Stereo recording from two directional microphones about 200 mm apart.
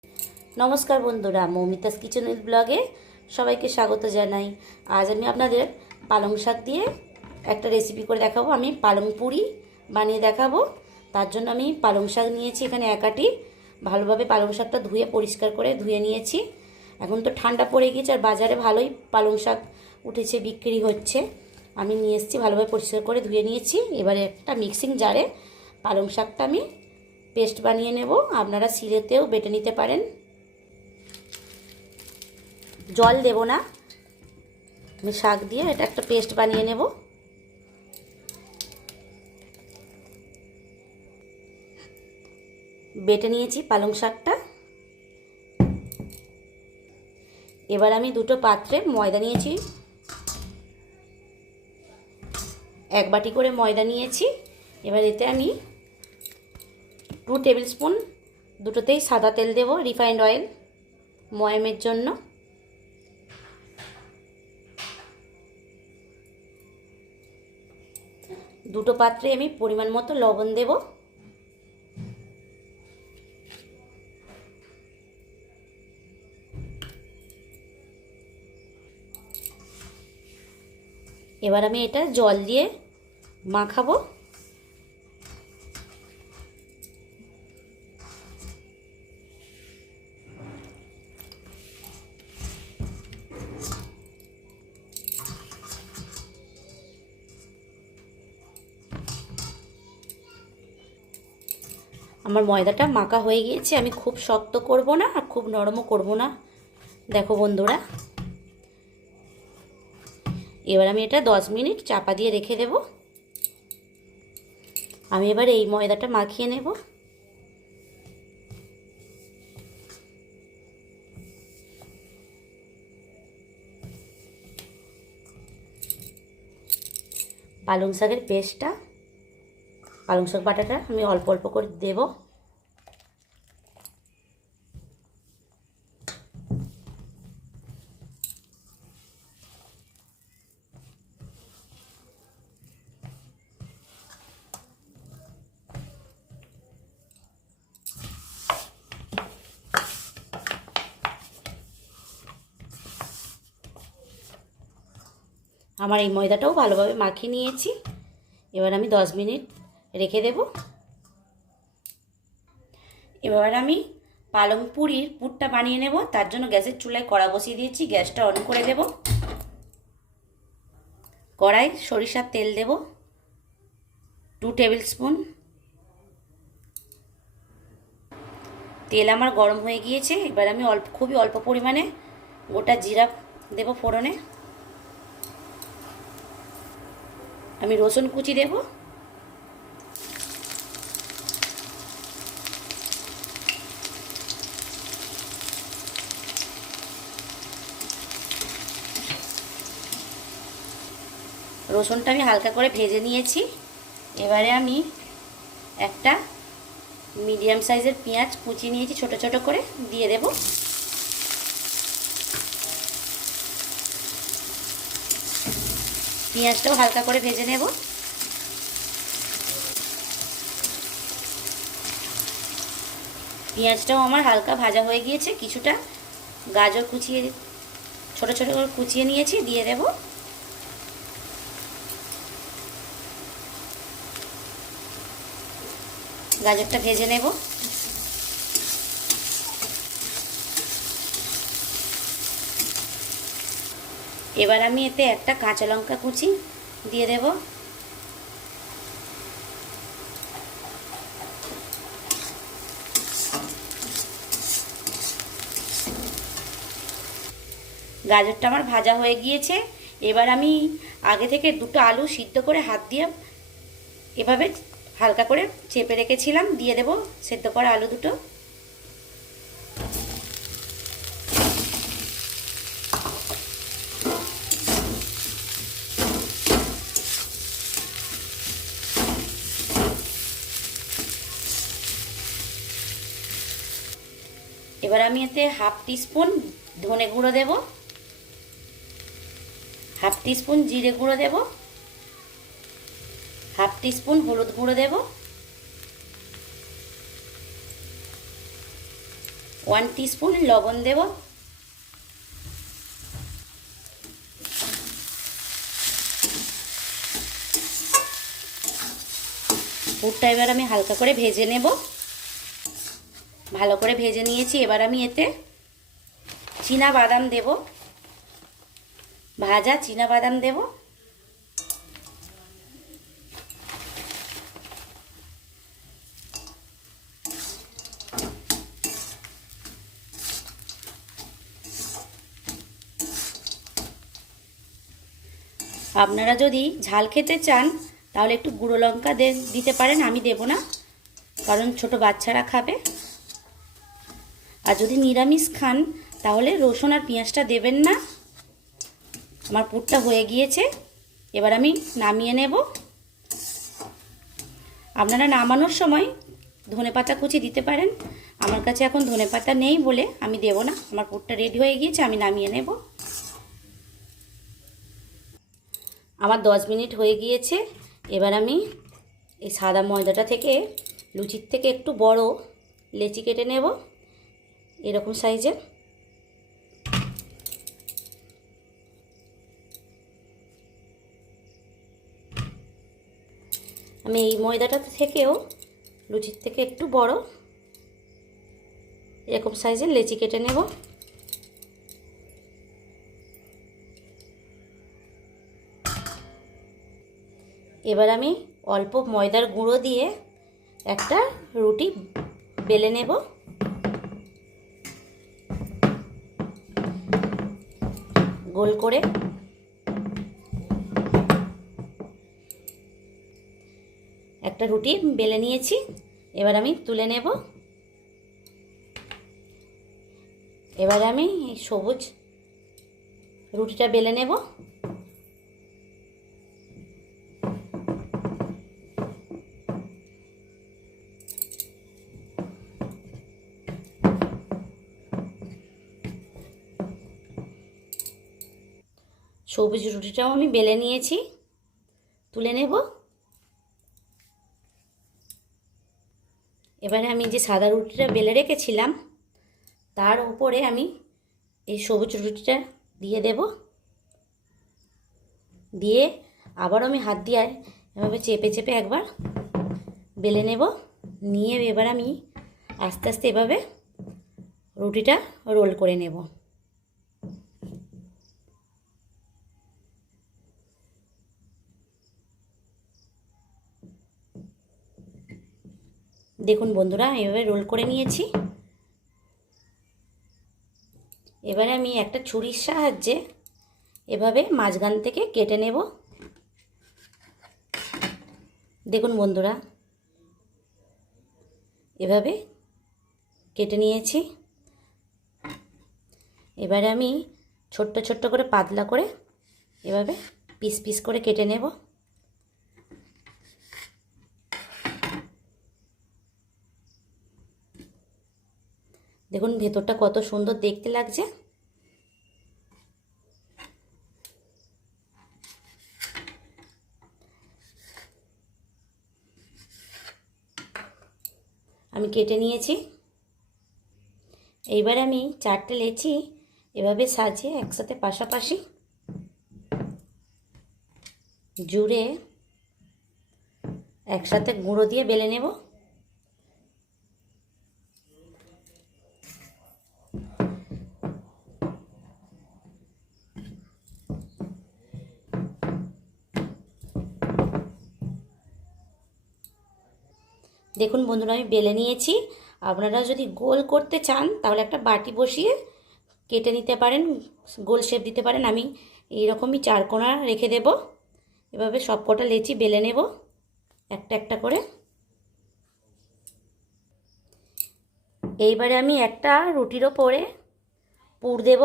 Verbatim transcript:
नमस्कार बंधुरा मौमितास kitchen with ब्लगे सबाइके स्वागत जानाई। आज आमी आपनादेर पालंग शाक दिए एक रेसिपि करे देखाबो। आमी पालंग पुरी बानिये देखाबो। तार जोन्नो आमी पालंग शाक नियेछि एखाने एक आटी। भालोभाबे पालंग शाकटा धुए परिष्कार करे धुए नियेछि। एखन तो ठांडा पड़े गेछे और बाजारे भालोई पालंग शाक उठेছে बिक्री হচ্ছে। আমি নিয়ে এসেছি ভালোভাবে পরিষ্কার করে ধুয়ে নিয়েছি। এবারে একটা মিক্সিং জারে পালং শাকটা আমি পেস্ট বানিয়ে নেব। আপনারা শিলেতেও বেটে নিতে পারেন। জল দেব না, আমি শাক দিয়ে এটা একটা পেস্ট বানিয়ে নেব। বেটে নিয়েছি পালং শাকটা। এবার আমি দুটো পাত্রে ময়দা নিয়েছি, এক বাটি করে ময়দা নিয়েছি। এবার এতে আমি টু টেবিল স্পুন দুটোতেই সাদা তেল দেব, রিফাইন্ড অয়েল ময়ামের জন্য। দুটো পাত্রে আমি পরিমাণ মতো লবণ দেব। এবার আমি এটা জল দিয়ে মাখাবো। আমার ময়দাটা মাখা হয়ে গিয়েছে। আমি খুব শক্ত করব না আর খুব নরমও করব না। দেখো বন্ধুরা, এবার আমি এটা দশ মিনিট চাপা দিয়ে রেখে দেব। আমি এবার এই ময়দাটা মাখিয়ে নেব। পালং শাকের পেস্টটা, পালং শাক বাটাটা আমি অল্প অল্প করে দেব। আমার এই ময়দাটাও ভালোভাবে মাখিয়ে নিয়েছি। এবার আমি দশ মিনিট রেখে দেব। এবার আমি পালং পুরির পুরটা বানিয়ে নেব। তার জন্য গ্যাসের চুলায় কড়া বসিয়ে দিয়েছি, গ্যাসটা অন করে দেব। কড়াই সরিষার তেল দেব টু টেবিল স্পুন। তেল আমার গরম হয়ে গিয়েছে। এবার আমি অল্প খুবই অল্প পরিমাণে গোটা জিরা দেব ফোড়নে। আমি রসুন কুচি দেব। রসুনটা আমি হালকা করে ভেজে নিয়েছি। এবারে আমি একটা মিডিয়াম সাইজের পেঁয়াজ কুচি নিয়েছি ছোট ছোট করে, দিয়ে দেব। পেঁয়াজটাও হালকা করে ভেজে নেব। পেঁয়াজটাও আমার হালকা ভাজা হয়ে গিয়েছে। কিছুটা গাজর কুচিয়ে ছোট ছোট করে কুচিয়ে নিয়েছি, দিয়ে দেব। গাজরটা ভেজে নেব। এবার আমি এতে একটা কাঁচা লঙ্কা কুচি দিয়ে দেব। গাজরটা আমার ভাজা হয়ে গিয়েছে। এবার আমি আগে থেকে দুটো আলু সিদ্ধ করে হাত দিয়ে এভাবে হালকা করে চেপে রেখেছিলাম, দিয়ে দেব সেদ্ধ করা আলু দুটো। এবার আমি এতে হাফ টিস্পুন ধনে গুঁড়ো দেব, হাফ টিস্পুন জিরে গুঁড়ো দেব, হাফ টিস্পুন হলুদ গুঁড়ো দেব, ওয়ান টিস্পুন লবণ দেব। পুরটা এবার আমি হালকা করে ভেজে নেব। ভালো করে ভেজে নিয়েছি। এবার আমি এতে চীনা বাদাম দেব, ভাজা চীনা বাদাম দেব। আপনারা যদি ঝাল খেতে চান তাহলে একটু গুঁড়ো লঙ্কা দিতে পারেন, আমি দেব না কারণ ছোট বাচ্চারা খাবে। আর যদি নিরামিষ খান তাহলে রসুন আর পেঁয়াজটা দেবেন না। আমার পুরটা হয়ে গিয়েছে, এবার আমি নামিয়ে নেব। আপনারা নামানোর সময় ধনেপাতা কুচি দিতে পারেন, আমার কাছে এখন ধনেপাতা নেই বলে আমি দেব না। আমার পুরটা রেডি হয়ে গিয়েছে, আমি নামিয়ে নেব। আমার দশ মিনিট হয়ে গিয়েছে। এবার আমি এই সাদা ময়দাটা থেকে লুচির থেকে একটু বড় লেচি কেটে নেব, এরকম সাইজের। আমি এই ময়দাটা থেকেও লুচির থেকে একটু বড় এরকম সাইজের লেচি কেটে নেব। এবার আমি অল্প ময়দার গুঁড়ো দিয়ে একটা রুটি বেলে নেব। গোল করে একটা রুটি বেলে নিয়েছি, এবার আমি তুলে নেব। এবার আমি এই সবুজ রুটিটা বেলে নেব। সবুজ রুটিটাও আমি বেলে নিয়েছি, তুলে নেব। এবারে আমি যে সাদা রুটিটা বেলে রেখেছিলাম তার উপরে আমি এই সবুজ রুটিটা দিয়ে দেব। দিয়ে আবারও আমি হাত দিয়ে এভাবে চেপে চেপে একবার বেলে নেব। নিয়ে এবার আমি আস্তে আস্তে এভাবে রুটিটা রোল করে নেব। দেখুন বন্ধুরা, এভাবে রোল করে নিয়েছি। এবারে আমি একটা ছুরির সাহায্যে এভাবে মাঝখান থেকে কেটে নেব। দেখুন বন্ধুরা, এভাবে কেটে নিয়েছি। এবারে আমি ছোট্ট ছোট্ট করে পাতলা করে এভাবে পিস পিস করে কেটে নেব। দেখুন ভেতরটা কত সুন্দর দেখতে লাগছে। আমি কেটে নিয়েছি। এইবার আমি চারটে লেচি এভাবে সাজিয়ে একসাথে পাশাপাশি জুড়ে একসাথে গুঁড়ো দিয়ে বেলে নেব। দেখুন বন্ধুরা, আমি বেলে নিয়েছি। আপনারা যদি গোল করতে চান তাহলে একটা বাটি বসিয়ে কেটে নিতে পারেন, গোল শেপ দিতে পারেন। আমি এইরকমই চারকোনা রেখে দেব। এভাবে সবকটা লেচি বেলে নেব একটা একটা করে। এইবারে আমি একটা রুটির ওপরে পুর দেব।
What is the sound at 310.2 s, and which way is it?
Sizzle, 35° right (ahead or behind).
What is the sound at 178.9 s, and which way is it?
A woman's voice, 40° right (ahead or behind).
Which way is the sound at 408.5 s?
20° right (ahead or behind).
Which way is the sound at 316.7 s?
40° right (ahead or behind).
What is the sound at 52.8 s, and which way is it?
A woman's voice, 30° right (ahead or behind).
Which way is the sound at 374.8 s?
30° right (ahead or behind).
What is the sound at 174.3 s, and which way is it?
A woman's voice, 40° right (ahead or behind).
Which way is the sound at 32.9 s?
15° right (ahead or behind).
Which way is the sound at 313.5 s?
40° right (ahead or behind).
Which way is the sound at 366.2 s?
25° right (ahead or behind).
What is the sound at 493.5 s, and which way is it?
Speech, 25° right (ahead or behind).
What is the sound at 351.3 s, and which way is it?
Speech, 35° right (ahead or behind).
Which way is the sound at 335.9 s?
35° right (ahead or behind).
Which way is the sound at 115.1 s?
25° right (ahead or behind).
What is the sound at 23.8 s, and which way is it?
Speech, 25° right (ahead or behind).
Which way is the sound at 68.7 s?
30° right (ahead or behind).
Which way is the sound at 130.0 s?
15° right (ahead or behind).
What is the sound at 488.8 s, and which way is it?
Speech, 20° right (ahead or behind).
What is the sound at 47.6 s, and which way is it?
Speech, 30° right (ahead or behind).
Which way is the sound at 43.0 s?
25° right (ahead or behind).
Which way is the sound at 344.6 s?
35° right (ahead or behind).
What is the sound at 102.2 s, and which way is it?
A woman's voice, 25° right (ahead or behind).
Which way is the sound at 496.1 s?
25° right (ahead or behind).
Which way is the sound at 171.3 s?
40° right (ahead or behind).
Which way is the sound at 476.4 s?
25° right (ahead or behind).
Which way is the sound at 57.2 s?
25° right (ahead or behind).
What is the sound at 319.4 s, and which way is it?
Sizzle, 40° right (ahead or behind).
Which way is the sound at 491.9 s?
25° right (ahead or behind).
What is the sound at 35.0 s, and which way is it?
Speech, 15° right (ahead or behind).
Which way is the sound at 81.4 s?
25° right (ahead or behind).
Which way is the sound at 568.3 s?
15° right (ahead or behind).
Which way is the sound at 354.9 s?
35° right (ahead or behind).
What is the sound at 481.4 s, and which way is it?
Speech, 35° right (ahead or behind).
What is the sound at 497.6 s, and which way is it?
Speech, 20° right (ahead or behind).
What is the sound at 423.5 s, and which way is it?
A woman's voice, 35° right (ahead or behind).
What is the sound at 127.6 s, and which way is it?
Speech, centre (ahead or behind).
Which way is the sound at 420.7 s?
25° right (ahead or behind).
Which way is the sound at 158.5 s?
25° right (ahead or behind).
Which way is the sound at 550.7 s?
30° right (ahead or behind).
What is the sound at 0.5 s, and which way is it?
A woman's voice, 25° right (ahead or behind).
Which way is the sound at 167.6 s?
40° right (ahead or behind).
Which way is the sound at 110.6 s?
25° right (ahead or behind).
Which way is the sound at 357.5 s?
35° right (ahead or behind).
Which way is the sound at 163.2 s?
40° right (ahead or behind).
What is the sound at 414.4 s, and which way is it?
A woman's voice, 30° right (ahead or behind).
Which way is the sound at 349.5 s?
35° right (ahead or behind).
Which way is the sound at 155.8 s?
25° right (ahead or behind).